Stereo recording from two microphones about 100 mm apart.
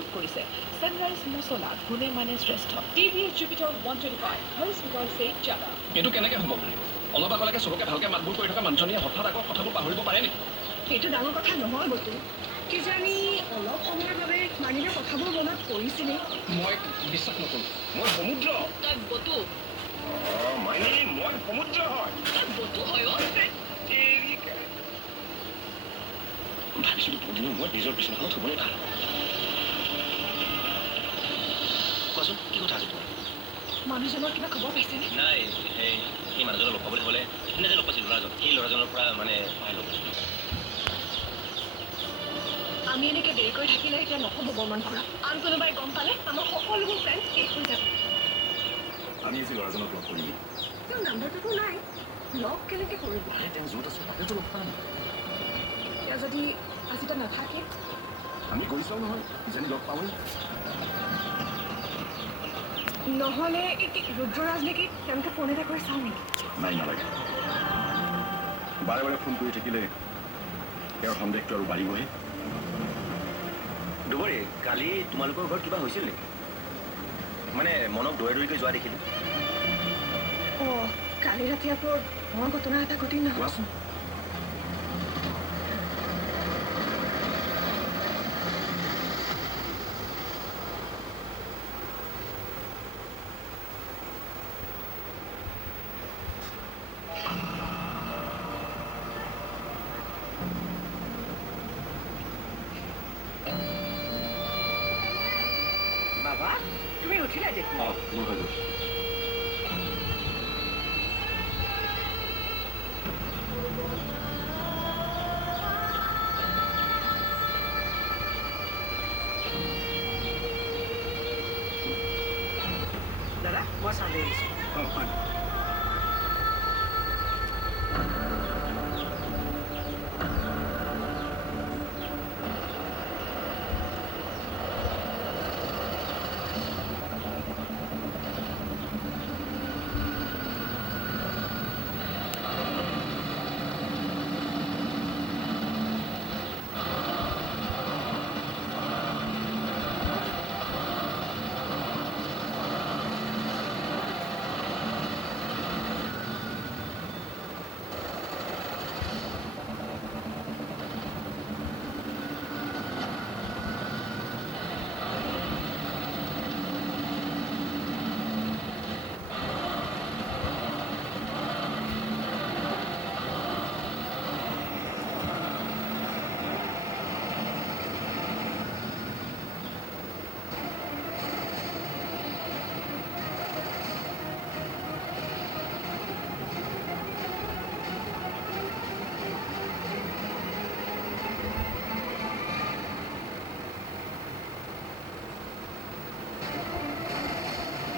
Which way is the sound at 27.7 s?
65° left (ahead or behind).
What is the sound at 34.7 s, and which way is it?
Speech, 65° left (ahead or behind).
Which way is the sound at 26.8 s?
60° left (ahead or behind).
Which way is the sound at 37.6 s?
65° left (ahead or behind).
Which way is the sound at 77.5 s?
35° right (ahead or behind).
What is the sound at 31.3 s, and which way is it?
Vehicle, 60° left (ahead or behind).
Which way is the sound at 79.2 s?
30° right (ahead or behind).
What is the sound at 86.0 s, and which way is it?
Vehicle, 35° right (ahead or behind).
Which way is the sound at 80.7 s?
30° right (ahead or behind).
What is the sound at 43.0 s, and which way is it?
Speech, 45° left (ahead or behind).